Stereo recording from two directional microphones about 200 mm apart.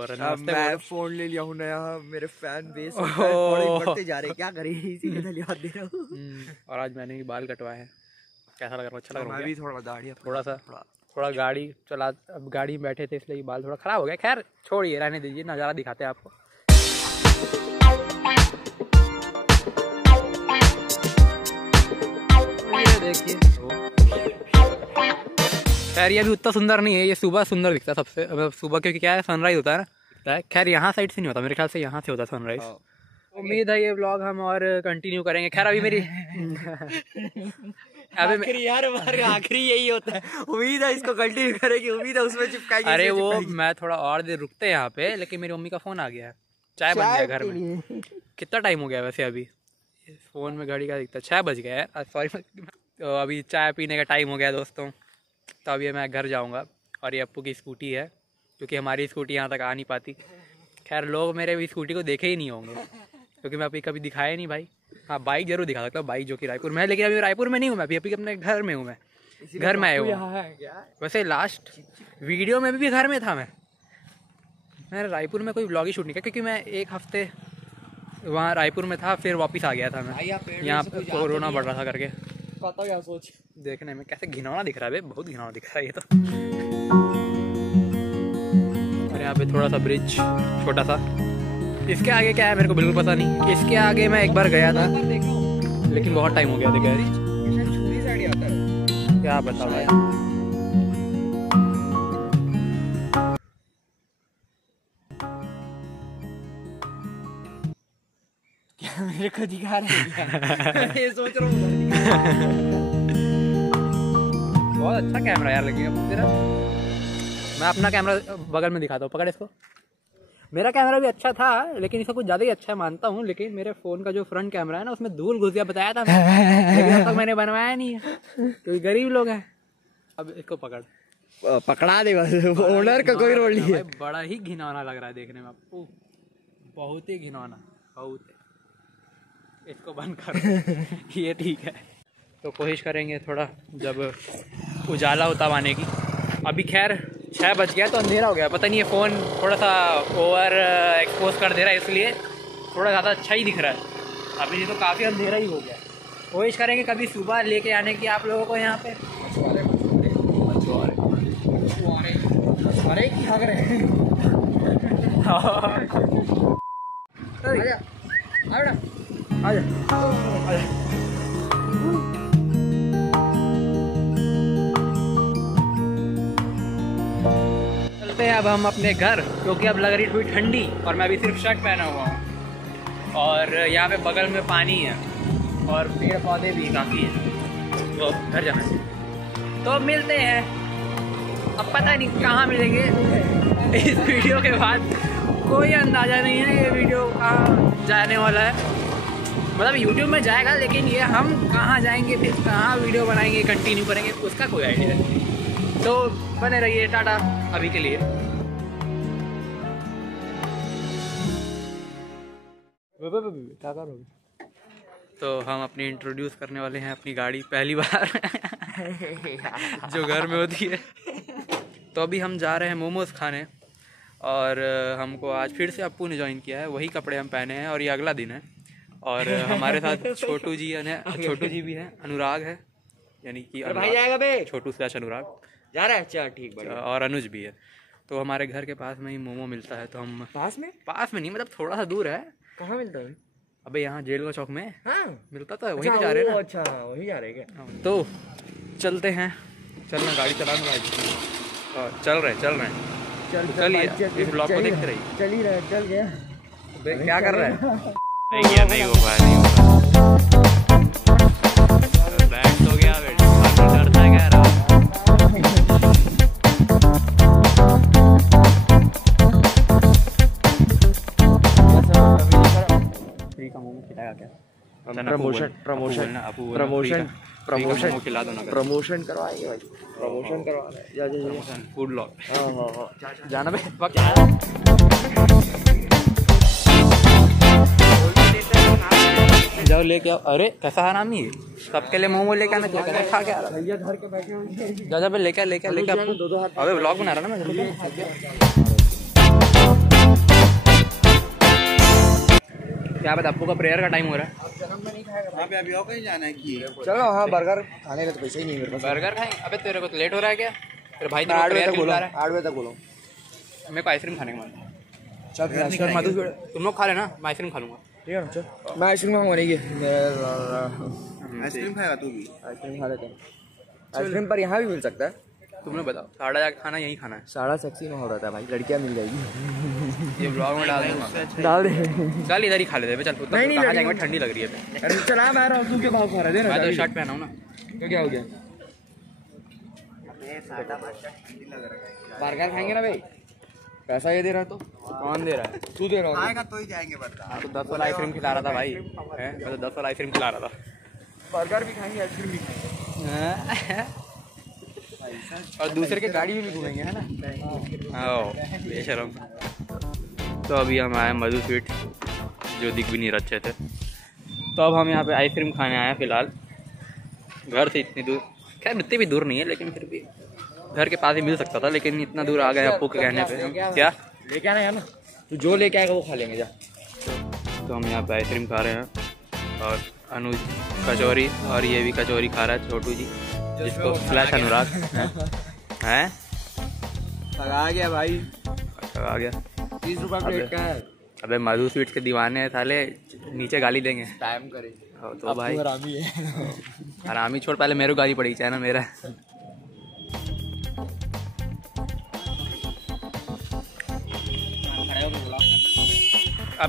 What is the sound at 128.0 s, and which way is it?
Speech, 60° left (ahead or behind).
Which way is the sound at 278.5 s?
25° left (ahead or behind).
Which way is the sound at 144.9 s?
Centre (ahead or behind).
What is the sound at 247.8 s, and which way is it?
Speech, 5° left (ahead or behind).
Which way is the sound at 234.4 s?
Centre (ahead or behind).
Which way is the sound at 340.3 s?
5° left (ahead or behind).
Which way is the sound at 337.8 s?
55° left (ahead or behind).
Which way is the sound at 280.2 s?
35° left (ahead or behind).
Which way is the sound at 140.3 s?
50° left (ahead or behind).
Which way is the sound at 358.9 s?
Centre (ahead or behind).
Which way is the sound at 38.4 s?
45° left (ahead or behind).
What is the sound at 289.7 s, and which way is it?
Speech, 40° left (ahead or behind).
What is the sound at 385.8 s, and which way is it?
Speech, 10° left (ahead or behind).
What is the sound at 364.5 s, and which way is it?
Speech, centre (ahead or behind).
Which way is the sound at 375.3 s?
45° left (ahead or behind).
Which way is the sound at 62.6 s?
20° left (ahead or behind).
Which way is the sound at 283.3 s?
15° left (ahead or behind).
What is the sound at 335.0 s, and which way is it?
Speech, 65° left (ahead or behind).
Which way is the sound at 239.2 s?
5° left (ahead or behind).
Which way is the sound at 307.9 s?
20° right (ahead or behind).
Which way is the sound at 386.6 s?
Centre (ahead or behind).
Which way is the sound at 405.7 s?
Centre (ahead or behind).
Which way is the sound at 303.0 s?
5° left (ahead or behind).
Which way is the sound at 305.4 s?
50° left (ahead or behind).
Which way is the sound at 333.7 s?
10° left (ahead or behind).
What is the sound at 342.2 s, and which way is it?
Speech, 55° left (ahead or behind).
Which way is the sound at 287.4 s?
Centre (ahead or behind).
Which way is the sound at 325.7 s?
10° left (ahead or behind).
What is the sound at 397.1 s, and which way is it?
Speech, 10° left (ahead or behind).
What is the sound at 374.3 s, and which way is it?
Speech, 65° left (ahead or behind).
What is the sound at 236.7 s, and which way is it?
Speech, centre (ahead or behind).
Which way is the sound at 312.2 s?
15° right (ahead or behind).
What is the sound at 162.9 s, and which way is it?
Speech, 65° left (ahead or behind).